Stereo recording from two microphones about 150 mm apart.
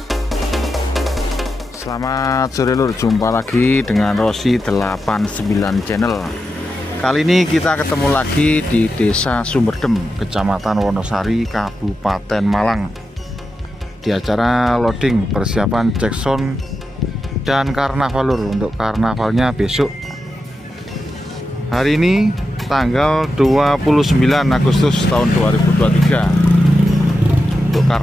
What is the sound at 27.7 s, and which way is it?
Music, centre (ahead or behind).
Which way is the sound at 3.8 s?
Centre (ahead or behind).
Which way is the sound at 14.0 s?
Centre (ahead or behind).